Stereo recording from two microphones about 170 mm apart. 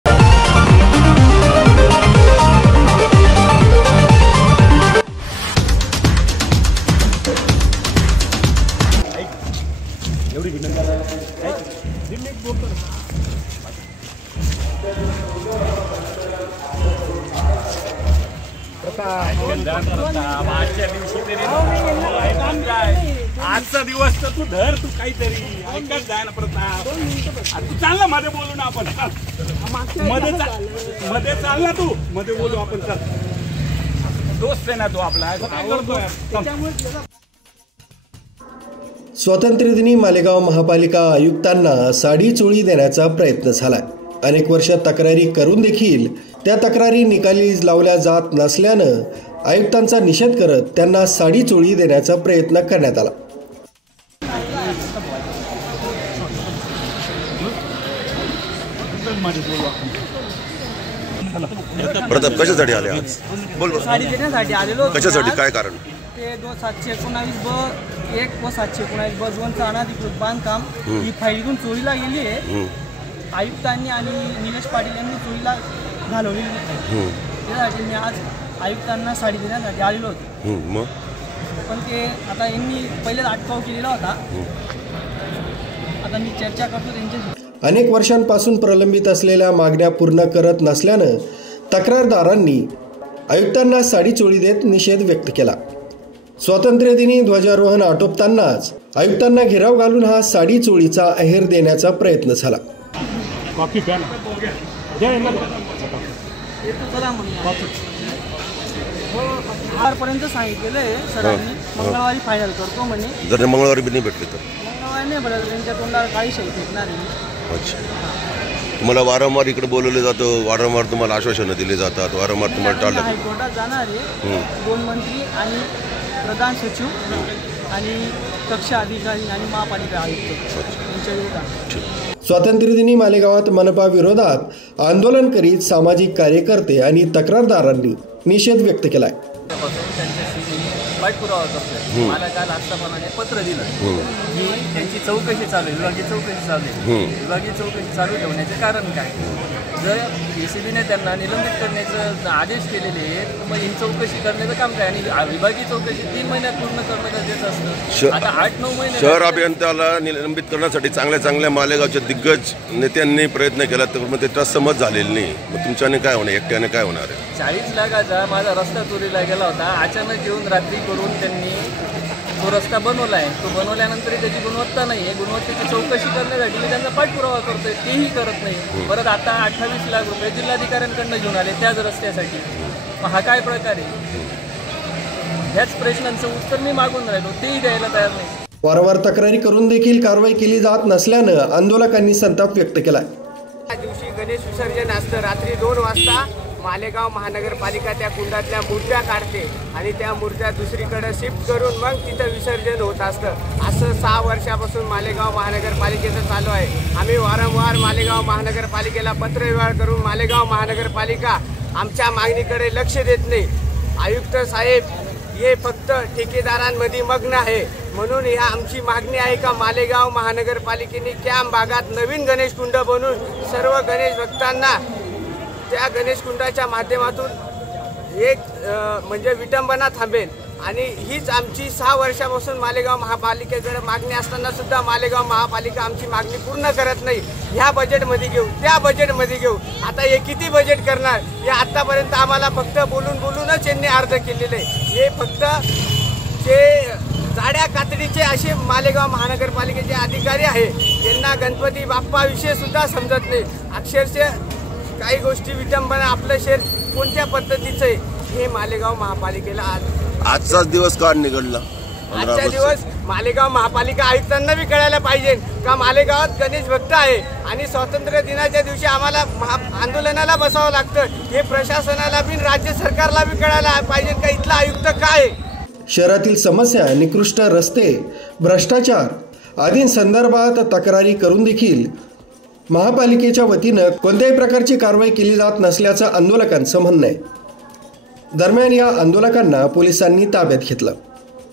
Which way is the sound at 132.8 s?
55° right (ahead or behind).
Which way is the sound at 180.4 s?
25° left (ahead or behind).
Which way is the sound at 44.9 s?
45° right (ahead or behind).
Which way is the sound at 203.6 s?
Centre (ahead or behind).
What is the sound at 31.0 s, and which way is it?
Speech, 15° left (ahead or behind).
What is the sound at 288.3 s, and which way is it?
A man's voice, 55° right (ahead or behind).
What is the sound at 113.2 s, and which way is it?
Speech, 20° left (ahead or behind).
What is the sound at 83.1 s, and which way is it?
Speech, 30° left (ahead or behind).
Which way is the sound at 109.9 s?
25° left (ahead or behind).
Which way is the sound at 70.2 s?
20° left (ahead or behind).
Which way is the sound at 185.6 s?
20° left (ahead or behind).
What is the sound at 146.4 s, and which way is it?
Speech, 10° left (ahead or behind).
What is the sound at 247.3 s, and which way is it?
Speech, 5° left (ahead or behind).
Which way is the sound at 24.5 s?
25° left (ahead or behind).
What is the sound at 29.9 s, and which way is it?
Speech, 30° left (ahead or behind).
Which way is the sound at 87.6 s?
50° right (ahead or behind).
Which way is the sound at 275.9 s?
55° right (ahead or behind).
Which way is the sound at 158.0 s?
5° left (ahead or behind).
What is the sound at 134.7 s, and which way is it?
A man's voice, 55° right (ahead or behind).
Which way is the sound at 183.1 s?
20° left (ahead or behind).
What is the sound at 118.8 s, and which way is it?
Speech, 20° left (ahead or behind).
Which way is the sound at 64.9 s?
10° left (ahead or behind).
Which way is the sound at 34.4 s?
20° left (ahead or behind).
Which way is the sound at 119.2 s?
5° left (ahead or behind).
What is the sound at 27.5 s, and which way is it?
Speech, 25° left (ahead or behind).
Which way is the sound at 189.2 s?
50° right (ahead or behind).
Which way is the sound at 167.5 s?
20° left (ahead or behind).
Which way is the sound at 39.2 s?
50° right (ahead or behind).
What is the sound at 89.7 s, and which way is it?
A man's voice, 45° right (ahead or behind).